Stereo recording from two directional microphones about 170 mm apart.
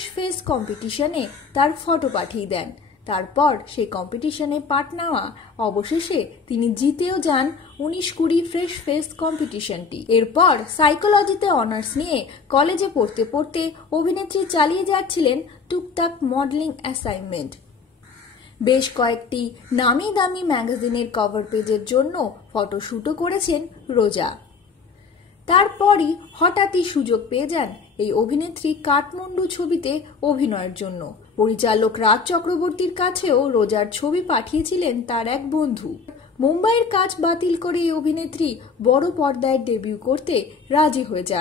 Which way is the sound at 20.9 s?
30° left (ahead or behind).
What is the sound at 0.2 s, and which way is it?
A woman's voice, 30° left (ahead or behind).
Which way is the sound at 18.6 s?
25° left (ahead or behind).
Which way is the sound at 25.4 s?
30° left (ahead or behind).